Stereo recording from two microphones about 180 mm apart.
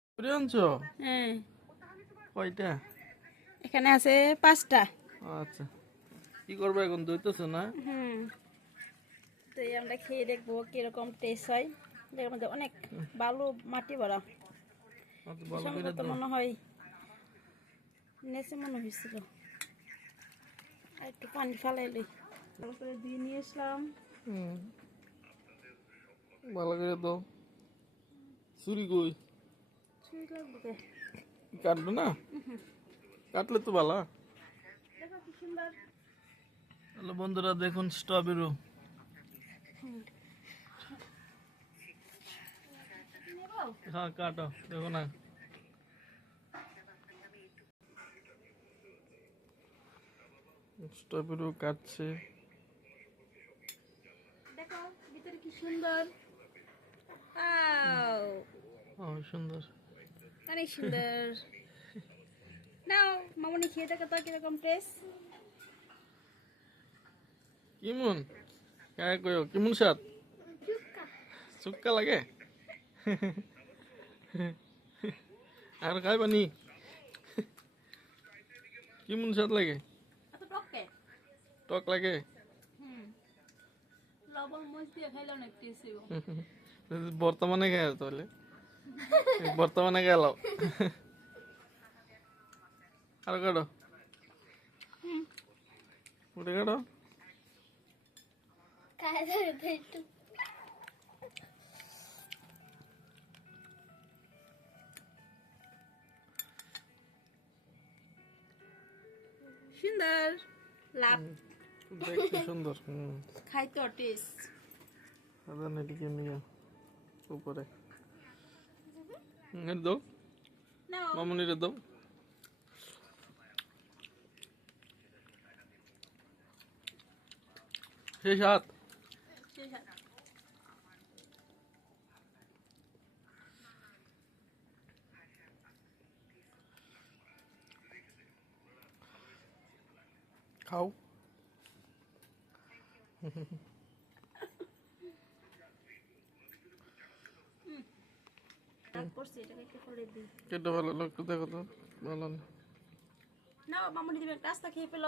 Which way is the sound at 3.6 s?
80° left.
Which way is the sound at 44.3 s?
Centre (ahead or behind).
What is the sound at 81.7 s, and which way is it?
Speech, centre (ahead or behind).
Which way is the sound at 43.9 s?
Centre (ahead or behind).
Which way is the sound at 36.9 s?
5° right (ahead or behind).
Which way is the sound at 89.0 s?
15° left (ahead or behind).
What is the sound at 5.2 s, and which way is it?
Speech, 10° right (ahead or behind).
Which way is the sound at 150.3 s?
Centre (ahead or behind).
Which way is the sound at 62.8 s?
55° left (ahead or behind).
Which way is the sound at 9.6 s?
50° left (ahead or behind).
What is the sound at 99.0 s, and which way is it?
A child's voice, 30° left (ahead or behind).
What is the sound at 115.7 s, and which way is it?
Speech, 15° left (ahead or behind).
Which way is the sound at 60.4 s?
50° left (ahead or behind).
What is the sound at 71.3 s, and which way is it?
Speech, 5° right (ahead or behind).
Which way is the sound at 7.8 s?
55° left (ahead or behind).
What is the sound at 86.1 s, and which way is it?
Speech, centre (ahead or behind).